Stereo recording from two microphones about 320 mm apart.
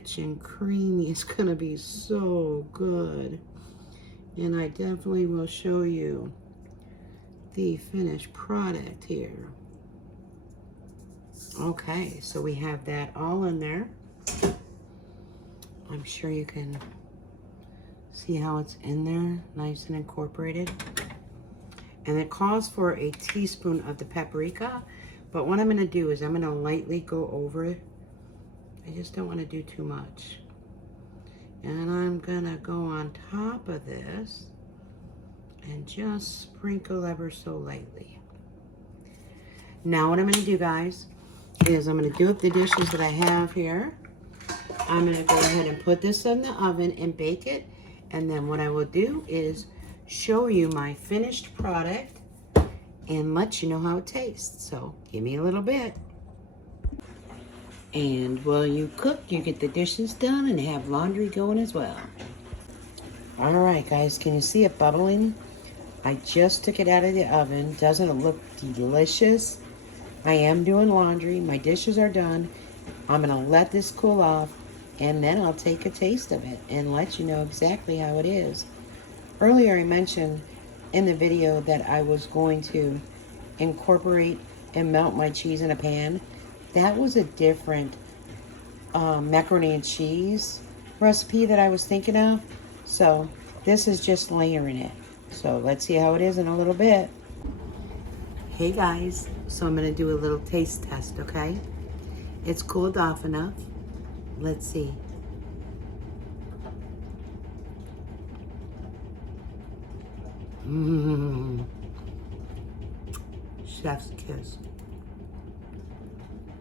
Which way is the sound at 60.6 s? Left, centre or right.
Centre.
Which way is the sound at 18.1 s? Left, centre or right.
Centre.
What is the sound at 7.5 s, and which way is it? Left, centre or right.
Speech, centre.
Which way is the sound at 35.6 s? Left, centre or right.
Centre.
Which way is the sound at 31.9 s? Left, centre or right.
Centre.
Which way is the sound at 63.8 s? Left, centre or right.
Left.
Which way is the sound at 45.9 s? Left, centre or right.
Centre.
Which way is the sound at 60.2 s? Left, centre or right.
Left.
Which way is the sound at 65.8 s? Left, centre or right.
Left.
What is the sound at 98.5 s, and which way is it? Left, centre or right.
A woman's voice, centre.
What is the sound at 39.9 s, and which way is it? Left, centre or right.
Speech, centre.